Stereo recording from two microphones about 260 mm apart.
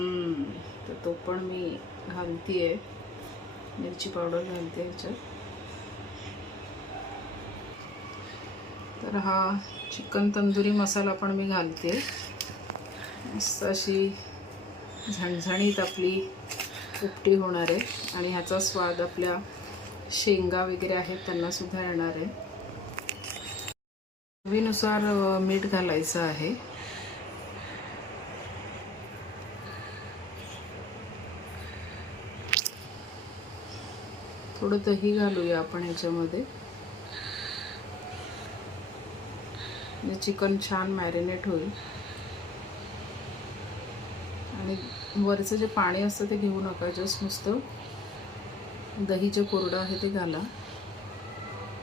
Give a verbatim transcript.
तर तो पण मी घालते आहे, मिरची पावडर घालते ह्याच्यात. तर हा चिकन तंदुरी मसाला पण मी घालते. मस्त अशी झणझणीत आपली उपटी होणार आहे आणि ह्याचा स्वाद आपल्या शेंगा वगैरे आहेत त्यांनासुद्धा येणार आहे. चवीनुसार मीठ घालायचं आहे. थोडं दही घालूया आपण ह्याच्यामध्ये. चिकन छान मॅरिनेट होईल आणि वरचं जे पाणी असतं ते घेऊ नका, जस्ट नुसतं दही जे कोरडं आहे ते घाला.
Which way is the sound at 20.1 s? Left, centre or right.
Centre.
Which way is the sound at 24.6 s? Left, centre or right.
Centre.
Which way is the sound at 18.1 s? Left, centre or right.
Centre.